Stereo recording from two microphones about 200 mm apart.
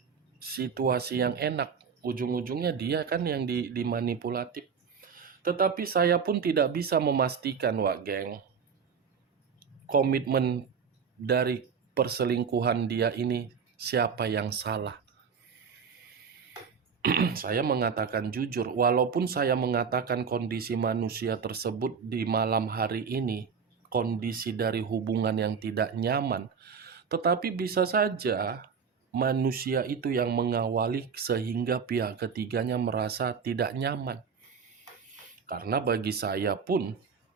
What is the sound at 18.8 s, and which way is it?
Speech, 50° right (ahead or behind).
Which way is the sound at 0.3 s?
50° right (ahead or behind).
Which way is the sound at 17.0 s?
50° right (ahead or behind).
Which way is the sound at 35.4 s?
45° right (ahead or behind).